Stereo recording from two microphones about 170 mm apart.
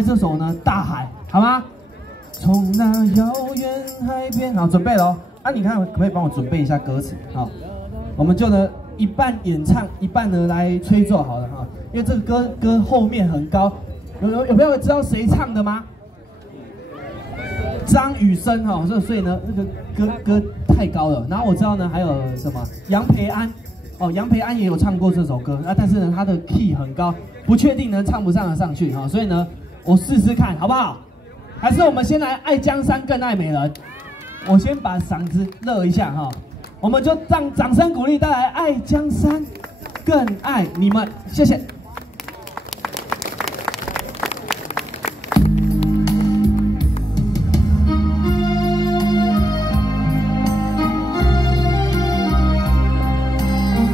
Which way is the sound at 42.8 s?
Centre (ahead or behind).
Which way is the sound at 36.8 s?
25° left (ahead or behind).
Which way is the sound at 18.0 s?
25° left (ahead or behind).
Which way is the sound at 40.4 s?
20° left (ahead or behind).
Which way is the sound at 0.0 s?
20° left (ahead or behind).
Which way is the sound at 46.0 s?
25° left (ahead or behind).